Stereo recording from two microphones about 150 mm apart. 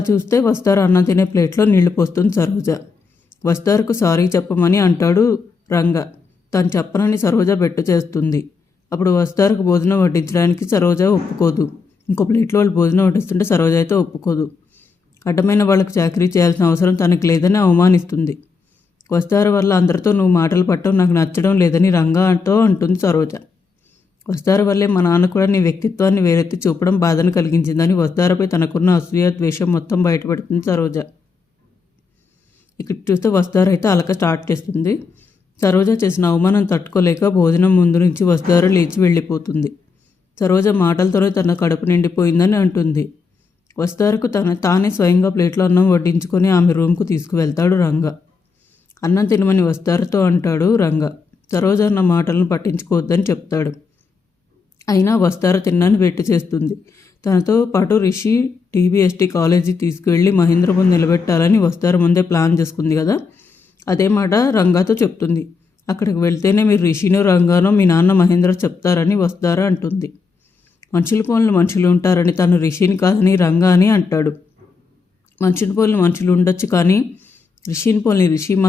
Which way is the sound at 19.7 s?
20° left (ahead or behind).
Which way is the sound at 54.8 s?
20° left (ahead or behind).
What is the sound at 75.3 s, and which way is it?
Speech, 15° left (ahead or behind).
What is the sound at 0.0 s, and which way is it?
Speech, 15° left (ahead or behind).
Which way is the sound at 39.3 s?
20° left (ahead or behind).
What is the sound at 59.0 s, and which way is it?
Speech, 20° left (ahead or behind).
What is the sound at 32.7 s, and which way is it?
Speech, 20° left (ahead or behind).